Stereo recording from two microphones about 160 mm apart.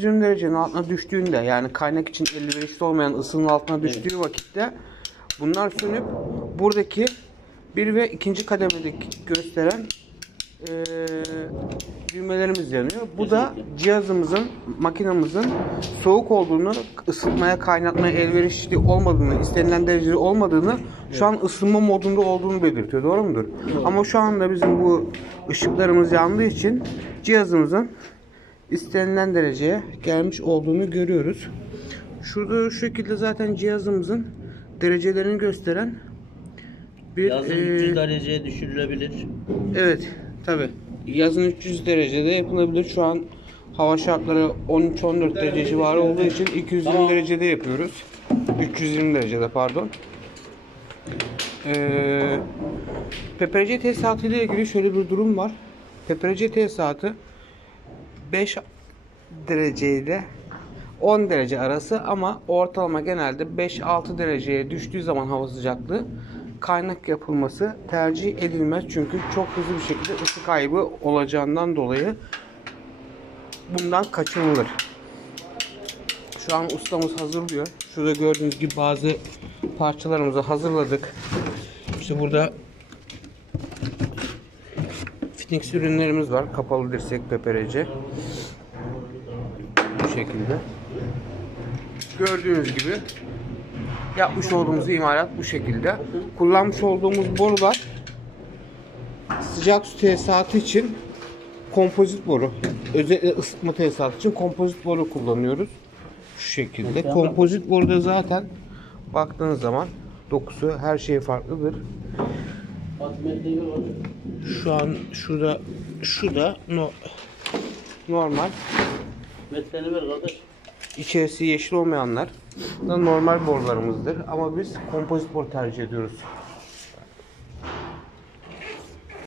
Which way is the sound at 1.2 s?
25° left (ahead or behind).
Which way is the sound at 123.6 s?
35° left (ahead or behind).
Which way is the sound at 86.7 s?
15° left (ahead or behind).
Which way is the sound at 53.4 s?
40° left (ahead or behind).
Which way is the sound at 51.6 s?
40° left (ahead or behind).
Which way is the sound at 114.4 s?
55° left (ahead or behind).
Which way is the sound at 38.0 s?
75° left (ahead or behind).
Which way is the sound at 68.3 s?
35° left (ahead or behind).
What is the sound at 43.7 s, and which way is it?
Speech, 25° left (ahead or behind).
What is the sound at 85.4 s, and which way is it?
Speech, 50° left (ahead or behind).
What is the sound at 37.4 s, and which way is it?
A man's voice, 15° left (ahead or behind).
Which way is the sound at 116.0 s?
60° left (ahead or behind).